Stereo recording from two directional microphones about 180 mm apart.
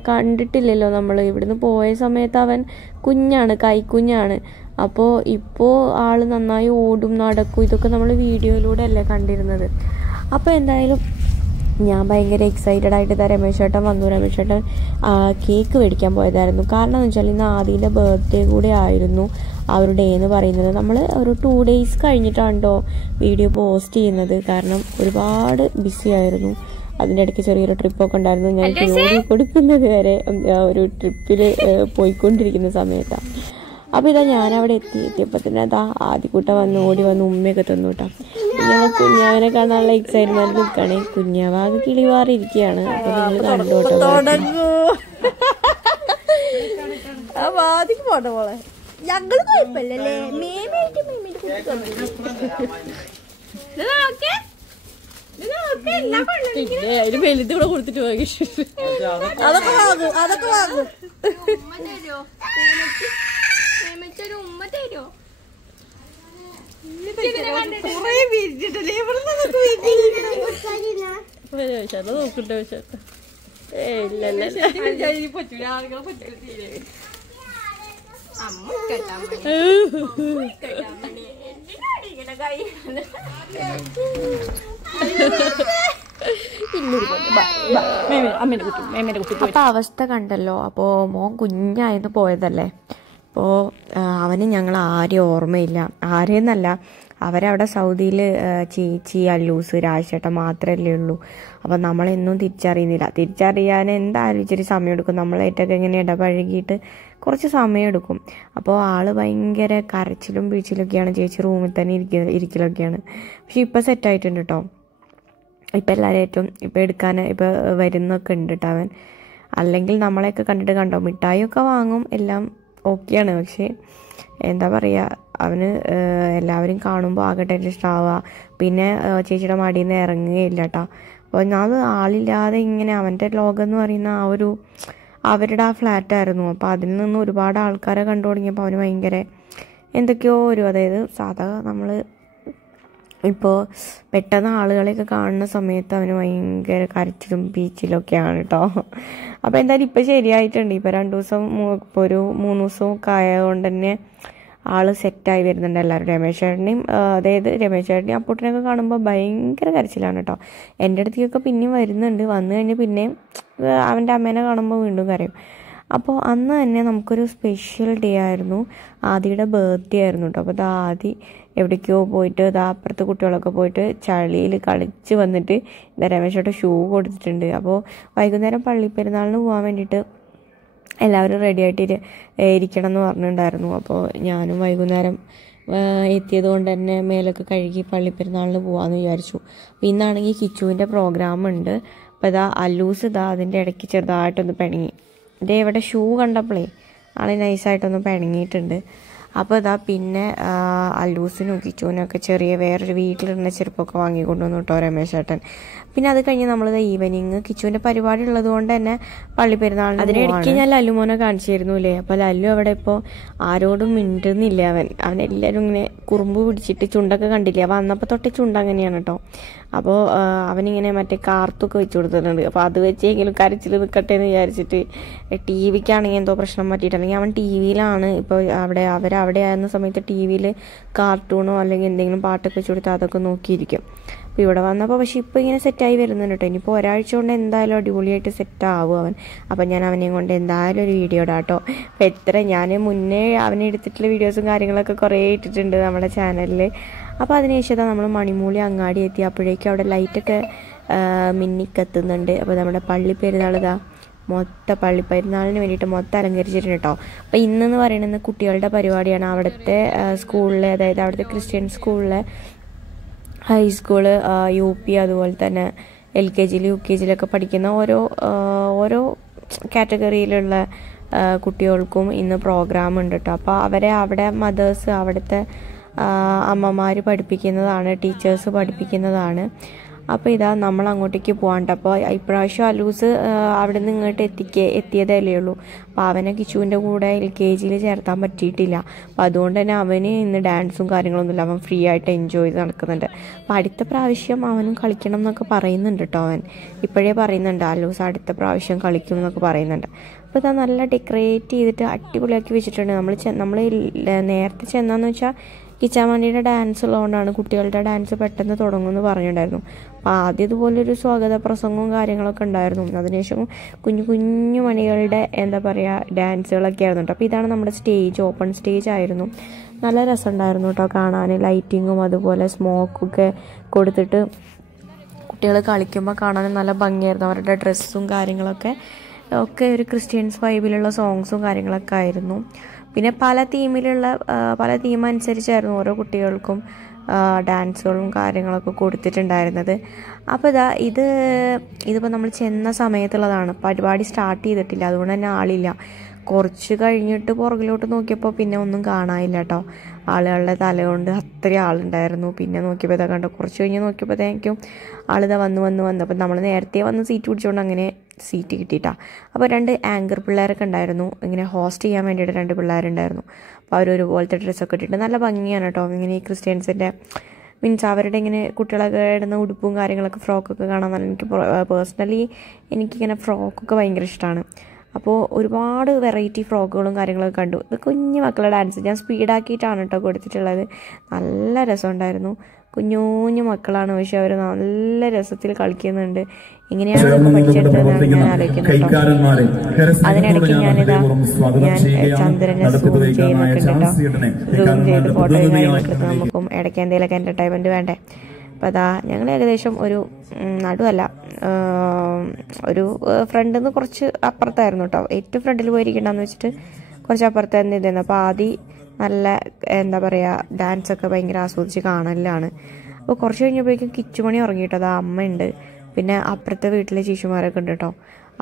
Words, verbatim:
കണ്ടിട്ടില്ലല്ലോ നമ്മൾ. ഇവിടുന്ന് പോയ സമയത്ത് അവൻ കുഞ്ഞാണ്, കൈക്കുഞ്ഞാണ്. അപ്പോൾ ഇപ്പോൾ ആൾ നന്നായി ഓടും, നടക്കും. ഇതൊക്കെ നമ്മൾ വീഡിയോയിലൂടെ അല്ലേ കണ്ടിരുന്നത്. അപ്പോൾ എന്തായാലും ഞാൻ ഭയങ്കര എക്സൈറ്റഡ് ആയിട്ട് ഇതാ രമേശ് ചേട്ടൻ വന്നു. രമേശ് ചേട്ടൻ കേക്ക് മേടിക്കാൻ പോയതായിരുന്നു. കാരണം എന്ന് വെച്ചാൽ ഇന്ന് ആദിൻ്റെ ബർത്ത്ഡേ കൂടെ ആയിരുന്നു അവരുടെ ഡേ എന്ന് പറയുന്നത്. നമ്മൾ ഒരു ടു ഡേയ്സ് കഴിഞ്ഞിട്ടാണ് കേട്ടോ വീഡിയോ പോസ്റ്റ് ചെയ്യുന്നത്. കാരണം ഒരുപാട് ബിസി ആയിരുന്നു. അതിൻ്റെ ഇടയ്ക്ക് ചെറിയൊരു ട്രിപ്പൊക്കെ ഉണ്ടായിരുന്നു. ഞാൻ ജോലി കൊടുക്കുന്നത് വരെ ഒരു ട്രിപ്പിൽ പോയിക്കൊണ്ടിരിക്കുന്ന സമയത്താണ്. അപ്പോൾ ഇതാ ഞാനവിടെ എത്തി എത്തിയപ്പോൾ തന്നെ അതാ ആദ്യക്കൂട്ട വന്ന് ഓടി വന്ന് ഉമ്മയൊക്കെ തന്നു കേട്ടോ. ഞങ്ങൾ കുഞ്ഞാവനെ കാണാനുള്ള എക്സൈറ്റ്മെന്റ് നിൽക്കുകയാണ്. കുഞ്ഞാവാകെ കിളിവാറിയിരിക്കുകയാണ്. അപ്പോൾ നിങ്ങൾ കണ്ടു കേട്ടോ. ഞങ്ങള് കുഴപ്പമില്ലല്ലേ, അതിന് വലുത് ഇവിടെ കൊടുത്തിട്ട് പോയി. അതൊക്കെ വാങ്ങും, അതൊക്കെ വാങ്ങും. ഉമ്മ തരോ? നോക്കട്ടെ. അപ്പൊ അവസ്ഥ കണ്ടല്ലോ. അപ്പോ മോൻ കുഞ്ഞായിരുന്നു പോയതല്ലേ. അപ്പോൾ അവന് ഞങ്ങൾ ആരെയും ഓർമ്മയില്ല. ആരെയെന്നല്ല, അവരവിടെ സൗദിയിൽ ചേച്ചി അല്ലൂസ് രാജേട്ടൻ മാത്രമല്ലേ ഉള്ളൂ. അപ്പം നമ്മളെന്നും തിരിച്ചറിയുന്നില്ല. തിരിച്ചറിയാൻ എന്തായാലും ഇച്ചിരി സമയം എടുക്കും. നമ്മളായിട്ടൊക്കെ ഇങ്ങനെ ഇടപഴകിയിട്ട് കുറച്ച് സമയം എടുക്കും. അപ്പോൾ ആൾ ഭയങ്കര കരച്ചിലും പിഴിച്ചിലൊക്കെയാണ്. ചേച്ചി റൂമിൽ തന്നെ ഇരിക്ക ഇരിക്കലൊക്കെയാണ് പക്ഷെ ഇപ്പം സെറ്റായിട്ടുണ്ട് കേട്ടോ. ഇപ്പം എല്ലാവരും ഇപ്പം എടുക്കാൻ ഇപ്പം വരുന്നൊക്കെ ഉണ്ട് കേട്ടോ അവൻ. അല്ലെങ്കിൽ നമ്മളെയൊക്കെ കണ്ടിട്ട് കണ്ടോ മിഠായിയൊക്കെ വാങ്ങും, എല്ലാം ഓക്കെയാണ്. പക്ഷേ എന്താ പറയുക, അവന് എല്ലാവരും കാണുമ്പോൾ ആകെ ടെൻഷൻ ആവുക. പിന്നെ ചേച്ചിയുടെ മടിയിൽ നിന്ന് ഇറങ്ങുകയില്ല കേട്ടോ. അപ്പോൾ ഞാൻ ആളില്ലാതെ ഇങ്ങനെ അവൻ്റെ ലോകം എന്ന് പറയുന്ന ആ ഒരു അവരുടെ ആ ഫ്ലാറ്റായിരുന്നു. അപ്പോൾ അതിൽ നിന്ന് ഒരുപാട് ആൾക്കാരെ കണ്ടു തുടങ്ങിയപ്പോൾ അവന് ഭയങ്കര എന്തൊക്കെയോ ഒരു, അതായത് സാധാ നമ്മൾ ഇപ്പോൾ പെട്ടെന്ന് ആളുകളെയൊക്കെ കാണുന്ന സമയത്ത് അവന് ഭയങ്കര കരച്ചിലും പീച്ചിലൊക്കെയാണ് കേട്ടോ. അപ്പോൾ എന്തായാലും ഇപ്പം ശരിയായിട്ടുണ്ട്. ഇപ്പോൾ രണ്ട് ദിവസം ഇപ്പോൾ ഒരു മൂന്ന് ദിവസവും ഒക്കെ ആയതുകൊണ്ട് തന്നെ ആൾ സെറ്റായി വരുന്നുണ്ട് എല്ലാവരും. രമേശ് ചേട്ടനെയും അതായത് രമേശ് ചേട്ടനെയും അപ്പൂട്ടനെയൊക്കെ കാണുമ്പോൾ ഭയങ്കര കരച്ചിലാണ് കേട്ടോ. എൻ്റെ അടുത്തേക്കൊക്കെ പിന്നെയും വരുന്നുണ്ട്. വന്നു കഴിഞ്ഞ് പിന്നെയും അവൻ്റെ അമ്മേനെ കാണുമ്പോൾ വീണ്ടും കരയും. അപ്പോൾ അന്ന് തന്നെ നമുക്കൊരു സ്പെഷ്യൽ ഡേ ആയിരുന്നു. ആദിയുടെ ബർത്ത്ഡേ ആയിരുന്നു കേട്ടോ. അപ്പോൾ അത് ആദി എവിടേക്കോ പോയിട്ട് ഇതാ അപ്പുറത്ത് കുട്ടികളൊക്കെ പോയിട്ട് ചളിയിൽ കളിച്ച് വന്നിട്ട് ഇതാ രമേശ് ചേട്ടൻ ഷൂ കൊടുത്തിട്ടുണ്ട്. അപ്പോൾ വൈകുന്നേരം പള്ളിപ്പെരുന്നാളിന് പോകാൻ വേണ്ടിയിട്ട് എല്ലാവരും റെഡി ആയിട്ട് ഇരിക്കണം എന്ന് പറഞ്ഞിട്ടുണ്ടായിരുന്നു. അപ്പോൾ ഞാനും വൈകുന്നേരം എത്തിയത് കൊണ്ട് തന്നെ മേലൊക്കെ കഴുകി പള്ളിപ്പെരുന്നാളിന് പോകാമെന്ന് വിചാരിച്ചു. അപ്പോൾ ഇന്നാണെങ്കിൽ കിച്ചുവിൻ്റെ പ്രോഗ്രാം ഉണ്ട്. അപ്പോൾ ഇതാ അല്ലൂസ് ഇതാ അതിൻ്റെ ഇടയ്ക്ക് ചെറുതായിട്ടൊന്ന് പിണങ്ങി. ഇതേ ഇവിടെ ഷൂ കണ്ടപ്പോഴേ ആളെ നൈസായിട്ടൊന്ന് പിണങ്ങിയിട്ടുണ്ട്. അപ്പോൾ ഇതാ പിന്നെ അല്ലൂസിനും കിച്ചുവിനും ഒക്കെ ചെറിയ വേറൊരു വീട്ടിലിരുന്ന ചെരുപ്പൊക്കെ വാങ്ങിക്കൊണ്ടുവന്നു കേട്ടോ രമേശ് ചേട്ടൻ. പിന്നെ അത് കഴിഞ്ഞ് നമ്മളിത് ഈവനിങ് കിച്ചുവിൻ്റെ പരിപാടി ഉള്ളത് കൊണ്ട് തന്നെ പള്ളി പെരുന്നാളിന് അതിനിടയ്ക്ക് ഞാൻ ലല്ലുമോനെ കാണിച്ചിരുന്നു അല്ലേ. അപ്പോൾ ലല്ലു അവിടെ ഇപ്പോൾ ആരോടും മിണ്ടുന്നില്ല. അവൻ അവനെല്ലാവരും ഇങ്ങനെ കുറുമ്പ് പിടിച്ചിട്ട് ചുണ്ടൊക്കെ കണ്ടില്ലേ. വന്നപ്പോൾ തൊട്ട് ചുണ്ട് അങ്ങനെയാണ് കേട്ടോ. അപ്പോൾ അവനിങ്ങനെ മറ്റേ കാർത്തൊക്കെ വെച്ച് കൊടുത്തിട്ടുണ്ട്. അപ്പോൾ അത് വെച്ചെങ്കിലും കരച്ചിൽ നിൽക്കട്ടെ എന്ന് വിചാരിച്ചിട്ട് ടി വിക്കാണെങ്കിൽ എന്തോ പ്രശ്നം പറ്റിയിട്ടുണ്ടെങ്കിൽ അവൻ ടി വിയിലാണ് ഇപ്പോൾ അവിടെ അവരവിടെ ആയിരുന്ന സമയത്ത് ടി വിയിൽ കാർട്ടൂണോ അല്ലെങ്കിൽ എന്തെങ്കിലും പാട്ടൊക്കെ വെച്ച് കൊടുത്താൽ അതൊക്കെ നോക്കിയിരിക്കും. അപ്പോൾ ഇവിടെ വന്നപ്പോൾ പക്ഷേ ഇപ്പോൾ ഇങ്ങനെ സെറ്റായി വരുന്നുണ്ട് കേട്ടോ. ഇനിയിപ്പോൾ ഒരാഴ്ച കൊണ്ട് എന്തായാലും അടിപൊളിയായിട്ട് സെറ്റാവും അവൻ. അപ്പം ഞാൻ അവനെയും കൊണ്ട് എന്തായാലും ഒരു വീഡിയോ ഇടാം കേട്ടോ. അപ്പോൾ എത്ര ഞാൻ മുന്നേ അവനെ എടുത്തിട്ടുള്ള വീഡിയോസും കാര്യങ്ങളൊക്കെ കുറേ ഇട്ടിട്ടുണ്ട് നമ്മുടെ ചാനലിൽ. അപ്പോൾ അതിനുശേഷം നമ്മൾ മണിമൂലി അങ്ങാടി എത്തി. അപ്പോഴേക്കും അവിടെ ലൈറ്റൊക്കെ മിന്നിക്കത്തുന്നുണ്ട്. അപ്പോൾ നമ്മുടെ പള്ളി പെരുന്നാൾ ഇതാ മൊത്തം പള്ളി പെരുന്നാളിന് വേണ്ടിയിട്ട് മൊത്തം അലങ്കരിച്ചിട്ടുണ്ട് കേട്ടോ. അപ്പോൾ ഇന്നെന്ന് പറയുന്നത് കുട്ടികളുടെ പരിപാടിയാണ്. അവിടുത്തെ സ്കൂളിലെ, അതായത് അവിടുത്തെ ക്രിസ്ത്യൻ സ്കൂളിലെ ഹൈസ്കൂള്, യു പി, അതുപോലെ തന്നെ എൽ കെ ജിയിൽ യു കെ ജിയിലൊക്കെ പഠിക്കുന്ന ഓരോ ഓരോ കാറ്റഗറിയിലുള്ള കുട്ടികൾക്കും ഇന്ന് പ്രോഗ്രാം ഉണ്ട് കേട്ടോ. അപ്പോൾ അവരെ അവിടെ മദേഴ്സ്, അവിടുത്തെ അമ്മമാർ പഠിപ്പിക്കുന്നതാണ്, ടീച്ചേഴ്സ് പഠിപ്പിക്കുന്നതാണ്. അപ്പോൾ ഇതാ നമ്മൾ അങ്ങോട്ടേക്ക് പോകാണ്ട്. അപ്പോൾ ഇപ്രാവശ്യം അലൂസ് അവിടെ നിന്ന് ഇങ്ങോട്ട് എത്തിക്കേ എത്തിയതല്ലേ ഉള്ളൂ. അപ്പോൾ അവനെ കിച്ചുവിൻ്റെ കൂടെ എൽ കെ ജിയിൽ ചേർത്താൻ പറ്റിയിട്ടില്ല. അപ്പോൾ അതുകൊണ്ട് തന്നെ അവന് ഇന്ന് ഡാൻസും കാര്യങ്ങളൊന്നുമില്ല. അവൻ ഫ്രീ ആയിട്ട് എൻജോയ് ചെയ്ത് നടക്കുന്നുണ്ട്. അപ്പോൾ അടുത്ത പ്രാവശ്യം അവനും കളിക്കണം എന്നൊക്കെ പറയുന്നുണ്ട് കേട്ടോ. അവൻ ഇപ്പോഴേ പറയുന്നുണ്ട് അലൂസ് അടുത്ത പ്രാവശ്യം കളിക്കും എന്നൊക്കെ പറയുന്നുണ്ട്. അപ്പോൾ ഇതാ നല്ല ഡെക്കറേറ്റ് ചെയ്തിട്ട് അടിപൊളിയാക്കി വെച്ചിട്ടുണ്ട്. നമ്മൾ നമ്മൾ നേരത്തെ ചെന്നാന്ന് വെച്ചാൽ കിച്ചാമണ്ടിയുടെ ഡാൻസ് ഉള്ളതുകൊണ്ടാണ് കുട്ടികളുടെ ഡാൻസ് പെട്ടെന്ന് തുടങ്ങുമെന്ന് പറഞ്ഞിട്ടുണ്ടായിരുന്നു. അപ്പോൾ ആദ്യം ഇതുപോലൊരു സ്വാഗത പ്രസംഗവും കാര്യങ്ങളൊക്കെ ഉണ്ടായിരുന്നു. അതിനുശേഷം കുഞ്ഞു കുഞ്ഞു മണികളുടെ എന്താ പറയുക ഡാൻസുകളൊക്കെ ആയിരുന്നു കേട്ടോ. അപ്പോൾ ഇതാണ് നമ്മുടെ സ്റ്റേജ്, ഓപ്പൺ സ്റ്റേജ് ആയിരുന്നു. നല്ല രസമുണ്ടായിരുന്നു കേട്ടോ കാണാൻ. ലൈറ്റിങ്ങും അതുപോലെ സ്മോക്കൊക്കെ കൊടുത്തിട്ട് കുട്ടികൾ കളിക്കുമ്പോൾ കാണാൻ നല്ല ഭംഗിയായിരുന്നു. അവരുടെ ഡ്രസ്സും കാര്യങ്ങളൊക്കെ ഒക്കെ ഒരു ക്രിസ്ത്യൻസ് വൈബിലുള്ള സോങ്സും കാര്യങ്ങളൊക്കെ ആയിരുന്നു. പിന്നെ പല തീമിലുള്ള പല തീം അനുസരിച്ചായിരുന്നു ഓരോ കുട്ടികൾക്കും ഡാൻസുകളും കാര്യങ്ങളൊക്കെ കൊടുത്തിട്ടുണ്ടായിരുന്നത്. അപ്പോൾ ഇതാ ഇത് ഇതിപ്പോൾ നമ്മൾ ചെന്ന സമയത്തുള്ളതാണ്. പരിപാടി സ്റ്റാർട്ട് ചെയ്തിട്ടില്ല, അതുകൊണ്ട് തന്നെ ആളില്ല. കുറച്ച് കഴിഞ്ഞിട്ട് പുറകിലോട്ട് നോക്കിയപ്പോൾ പിന്നെ ഒന്നും കാണാനില്ല കേട്ടോ. ആളുകളുടെ തലകൊണ്ട് അത്രയും ആളുണ്ടായിരുന്നു. പിന്നെ നോക്കിയപ്പോൾ ഇതാ കണ്ടോ, കുറച്ച് കഴിഞ്ഞ് നോക്കിയപ്പോഴത്തേക്കും ആളിതാ വന്ന് വന്ന് വന്ന് അപ്പോൾ നമ്മൾ നേരത്തെ വന്ന് സീറ്റ് പിടിച്ചുകൊണ്ട് അങ്ങനെ സീറ്റ് കിട്ടിയിട്ടാണ്. അപ്പോൾ രണ്ട് ആങ്കർ പിള്ളേരൊക്കെ ഉണ്ടായിരുന്നു, ഇങ്ങനെ ഹോസ്റ്റ് ചെയ്യാൻ വേണ്ടിയിട്ട് രണ്ട് പിള്ളേരുണ്ടായിരുന്നു. അപ്പോൾ അവരൊരുപോലത്തെ ഡ്രസ്സൊക്കെ ഇട്ടിട്ട് നല്ല ഭംഗിയാണ് കേട്ടോ. ഇങ്ങനെ ഈ ക്രിസ്ത്യൻസിൻ്റെ മീൻസ് അവരുടെ ഇങ്ങനെ കുട്ടികളൊക്കെ ഇടുന്ന ഉടുപ്പും കാര്യങ്ങളൊക്കെ ഫ്രോക്കൊക്കെ കാണാൻ നല്ല, എനിക്ക് പേഴ്സണലി എനിക്കിങ്ങനെ ഫ്രോക്കൊക്കെ ഭയങ്കര ഇഷ്ടമാണ്. അപ്പോൾ ഒരുപാട് വെറൈറ്റി ഫ്രോക്കുകളും കാര്യങ്ങളൊക്കെ കണ്ടു. ഇത് കുഞ്ഞു മക്കളുടെ ഡാൻസ് ഞാൻ സ്പീഡാക്കിയിട്ടാണ് കേട്ടോ കൊടുത്തിട്ടുള്ളത്. നല്ല രസമുണ്ടായിരുന്നു. കുഞ്ഞു കുഞ്ഞു മക്കളാണ്, പക്ഷെ അവർ നല്ല രസത്തിൽ കളിക്കുന്നുണ്ട്. ഇങ്ങനെയാണ് ഇതൊക്കെ പഠിച്ചെടുത്തതെന്നാണ് ഞാൻ ആലോചിക്കുന്നത്. അതിനിടയ്ക്ക് ഞാനിതാ ഞാൻ ചന്ദ്രനെ സൂം ചെയ്യുന്നൊക്കെ ഉണ്ട് കേട്ടോ. സൂം ചെയ്ത് ഫോട്ടോയും കാര്യങ്ങളൊക്കെ എടുത്ത് നമുക്കും ഇടയ്ക്ക് എന്തെങ്കിലുമൊക്കെ എൻ്റർടൈൻമെൻറ്റ് വേണ്ടേ. അപ്പോൾ അതാ ഞങ്ങൾ ഏകദേശം ഒരു നടുവല്ല ഒരു ഫ്രണ്ടിൽ നിന്ന് കുറച്ച് അപ്പുറത്തായിരുന്നു കേട്ടോ. ഏറ്റവും ഫ്രണ്ടിൽ പോയിരിക്കണ്ടെന്ന് വെച്ചിട്ട് കുറച്ച് അപ്പുറത്തായിരുന്നു ഇതായിരുന്നു. അപ്പോൾ ആദ്യം നല്ല എന്താ പറയുക ഡാൻസൊക്കെ ഭയങ്കര ആസ്വദിച്ച് കാണലാണ്. അപ്പോൾ കുറച്ച് കഴിഞ്ഞപ്പോഴേക്കും കിച്ചുമണി ഉറങ്ങിയിട്ടോ. അത് അമ്മയുണ്ട്, പിന്നെ അപ്പുറത്തെ വീട്ടിലെ ചേച്ചിമാരൊക്കെ ഉണ്ട് കേട്ടോ.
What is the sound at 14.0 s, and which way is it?
A woman's voice, 30° right (ahead or behind).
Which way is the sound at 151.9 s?
15° right (ahead or behind).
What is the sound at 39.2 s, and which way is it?
Speech, 30° right (ahead or behind).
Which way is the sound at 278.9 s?
10° right (ahead or behind).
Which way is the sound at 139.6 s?
20° right (ahead or behind).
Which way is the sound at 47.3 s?
15° left (ahead or behind).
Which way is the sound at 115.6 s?
20° right (ahead or behind).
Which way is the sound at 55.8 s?
15° left (ahead or behind).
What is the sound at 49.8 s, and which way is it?
Speech, centre (ahead or behind).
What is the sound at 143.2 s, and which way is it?
Speech, 15° right (ahead or behind).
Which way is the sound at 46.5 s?
25° left (ahead or behind).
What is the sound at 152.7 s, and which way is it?
Speech, 15° right (ahead or behind).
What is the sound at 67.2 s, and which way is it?
Speech, 15° left (ahead or behind).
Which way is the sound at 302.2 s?
10° right (ahead or behind).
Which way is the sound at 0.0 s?
20° right (ahead or behind).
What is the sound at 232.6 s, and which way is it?
A woman's voice, 20° right (ahead or behind).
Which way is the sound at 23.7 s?
30° right (ahead or behind).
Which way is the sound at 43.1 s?
15° left (ahead or behind).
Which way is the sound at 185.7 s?
35° right (ahead or behind).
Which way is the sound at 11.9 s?
15° right (ahead or behind).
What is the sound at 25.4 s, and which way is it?
Speech, 20° right (ahead or behind).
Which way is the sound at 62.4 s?
10° left (ahead or behind).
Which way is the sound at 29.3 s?
25° right (ahead or behind).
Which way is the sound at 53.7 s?
5° left (ahead or behind).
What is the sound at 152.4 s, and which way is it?
Speech, centre (ahead or behind).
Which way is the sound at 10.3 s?
30° right (ahead or behind).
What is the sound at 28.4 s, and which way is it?
A woman's voice, 5° right (ahead or behind).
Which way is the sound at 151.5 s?
Centre (ahead or behind).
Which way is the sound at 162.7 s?
10° right (ahead or behind).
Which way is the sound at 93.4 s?
30° right (ahead or behind).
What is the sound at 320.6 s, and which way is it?
A woman's voice, 5° left (ahead or behind).